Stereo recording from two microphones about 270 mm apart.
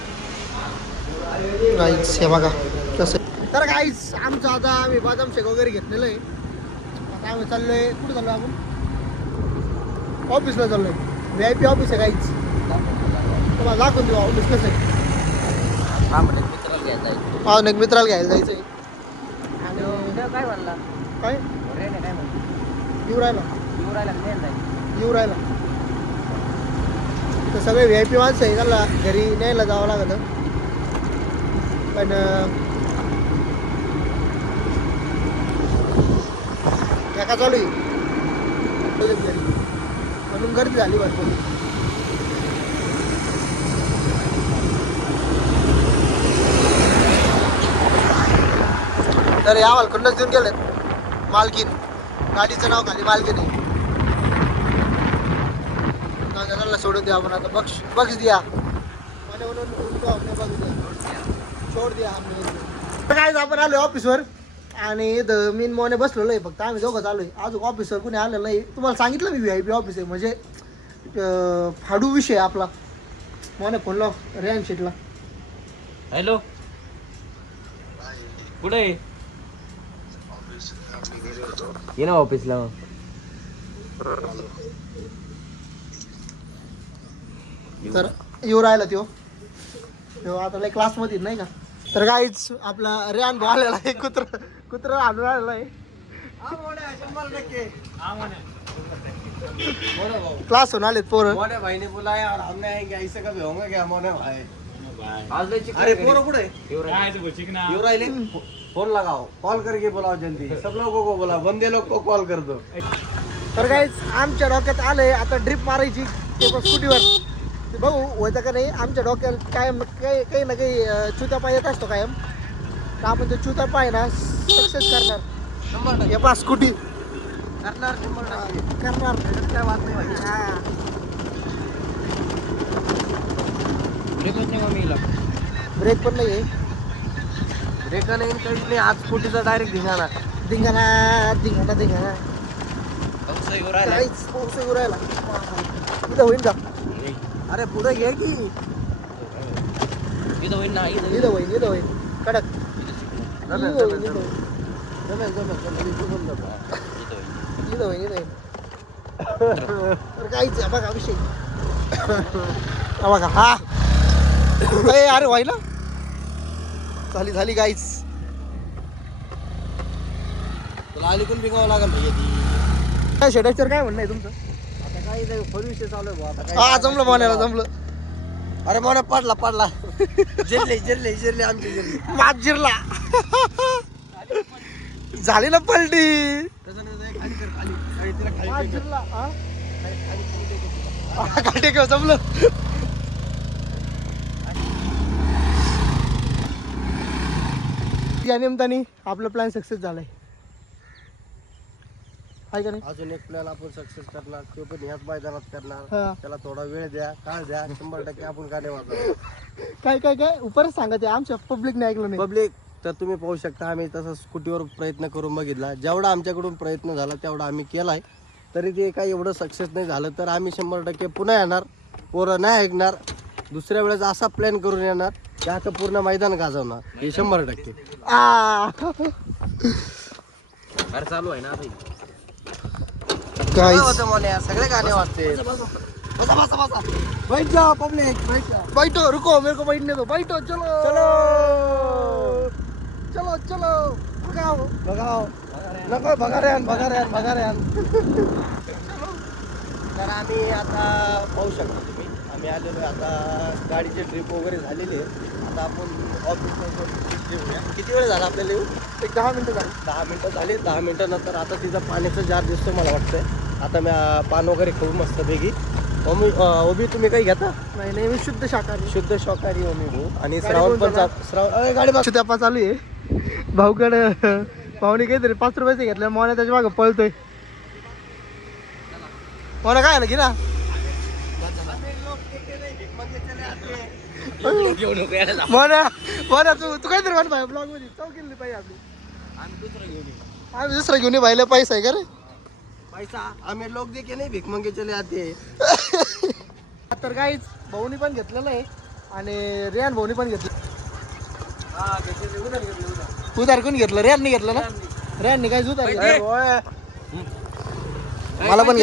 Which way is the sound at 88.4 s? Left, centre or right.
Centre.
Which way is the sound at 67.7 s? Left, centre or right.
Centre.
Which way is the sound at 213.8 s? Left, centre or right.
Centre.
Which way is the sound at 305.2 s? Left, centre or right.
Right.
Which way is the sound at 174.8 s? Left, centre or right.
Left.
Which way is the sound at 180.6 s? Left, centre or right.
Right.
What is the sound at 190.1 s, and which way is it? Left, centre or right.
Vehicle, left.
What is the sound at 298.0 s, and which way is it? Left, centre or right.
Speech, right.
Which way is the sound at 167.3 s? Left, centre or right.
Centre.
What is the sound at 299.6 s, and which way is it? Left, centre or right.
Speech, centre.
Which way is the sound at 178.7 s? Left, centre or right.
Centre.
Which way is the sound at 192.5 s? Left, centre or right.
Right.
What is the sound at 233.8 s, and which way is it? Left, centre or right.
Speech, centre.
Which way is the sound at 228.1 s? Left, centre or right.
Centre.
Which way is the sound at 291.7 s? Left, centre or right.
Centre.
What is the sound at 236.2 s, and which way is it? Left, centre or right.
Speech, right.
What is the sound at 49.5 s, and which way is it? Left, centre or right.
A man's voice, centre.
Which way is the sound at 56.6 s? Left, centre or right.
Centre.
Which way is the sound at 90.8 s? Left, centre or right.
Centre.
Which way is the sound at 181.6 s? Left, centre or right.
Centre.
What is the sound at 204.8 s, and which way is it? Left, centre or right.
Speech, centre.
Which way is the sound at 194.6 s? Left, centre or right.
Centre.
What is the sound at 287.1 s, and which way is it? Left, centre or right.
Speech, centre.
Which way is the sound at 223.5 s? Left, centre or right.
Centre.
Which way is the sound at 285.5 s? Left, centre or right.
Centre.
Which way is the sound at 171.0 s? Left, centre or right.
Centre.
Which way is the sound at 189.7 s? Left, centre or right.
Left.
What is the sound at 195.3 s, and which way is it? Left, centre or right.
Vehicle, centre.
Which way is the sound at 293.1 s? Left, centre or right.
Centre.